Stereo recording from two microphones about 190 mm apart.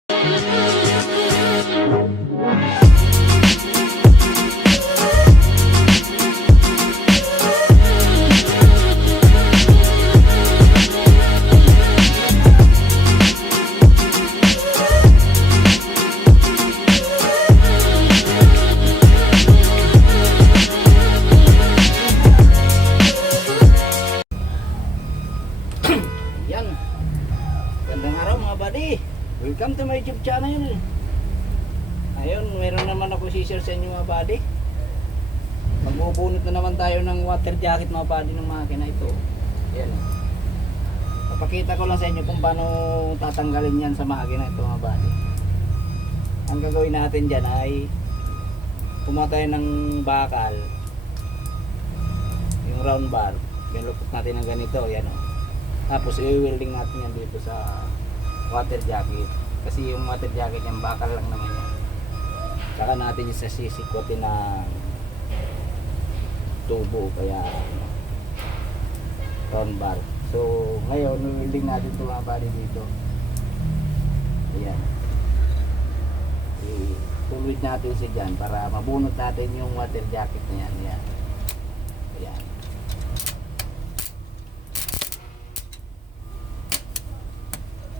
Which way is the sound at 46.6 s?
40° left (ahead or behind).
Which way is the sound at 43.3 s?
25° left (ahead or behind).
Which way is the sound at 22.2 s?
Centre (ahead or behind).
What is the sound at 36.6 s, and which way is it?
Speech, 30° left (ahead or behind).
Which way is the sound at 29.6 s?
40° left (ahead or behind).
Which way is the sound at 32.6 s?
35° left (ahead or behind).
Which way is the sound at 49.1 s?
40° left (ahead or behind).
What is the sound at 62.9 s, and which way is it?
Speech, 45° left (ahead or behind).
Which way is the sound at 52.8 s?
40° left (ahead or behind).